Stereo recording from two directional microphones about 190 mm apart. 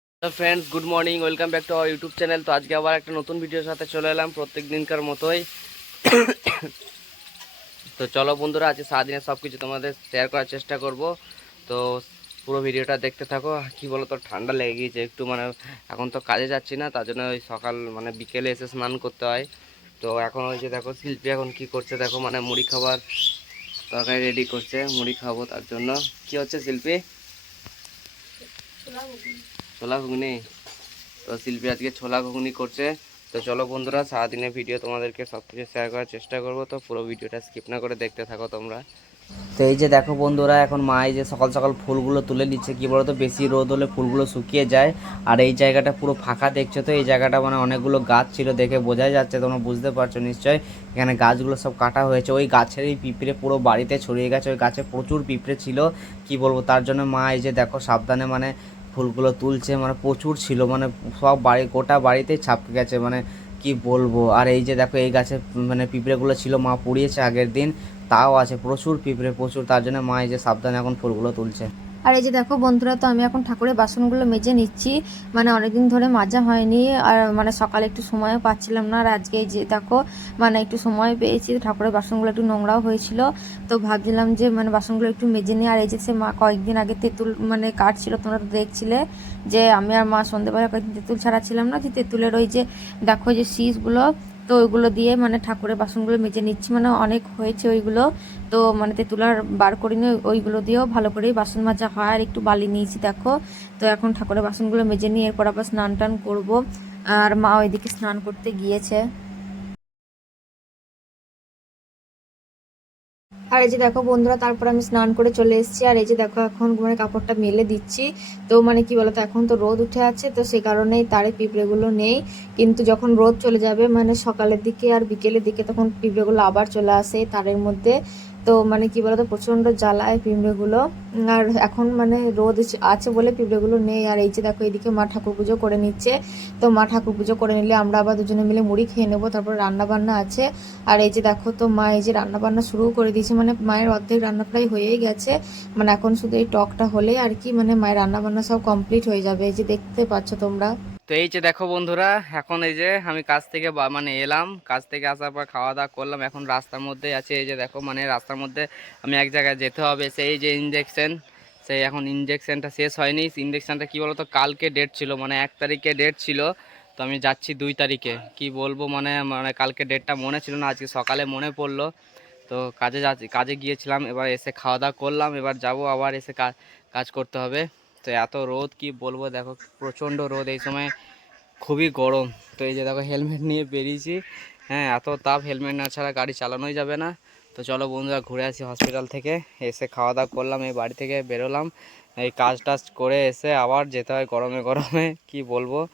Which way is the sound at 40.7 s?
5° left (ahead or behind).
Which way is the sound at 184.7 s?
Centre (ahead or behind).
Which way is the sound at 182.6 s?
20° right (ahead or behind).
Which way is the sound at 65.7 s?
Centre (ahead or behind).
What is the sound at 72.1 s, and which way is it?
A woman's voice, 15° right (ahead or behind).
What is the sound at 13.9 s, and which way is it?
Cricket, centre (ahead or behind).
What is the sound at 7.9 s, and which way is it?
Cricket, 5° right (ahead or behind).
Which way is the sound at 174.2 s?
5° left (ahead or behind).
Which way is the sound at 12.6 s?
Centre (ahead or behind).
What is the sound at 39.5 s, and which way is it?
Speech, 15° right (ahead or behind).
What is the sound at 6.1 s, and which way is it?
Cough, 10° right (ahead or behind).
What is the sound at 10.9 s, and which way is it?
Speech, 15° left (ahead or behind).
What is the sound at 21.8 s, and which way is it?
Speech, 5° left (ahead or behind).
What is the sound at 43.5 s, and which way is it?
Speech, centre (ahead or behind).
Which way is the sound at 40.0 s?
5° right (ahead or behind).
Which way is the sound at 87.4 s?
15° right (ahead or behind).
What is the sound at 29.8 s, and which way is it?
Speech, 10° left (ahead or behind).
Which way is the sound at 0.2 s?
Centre (ahead or behind).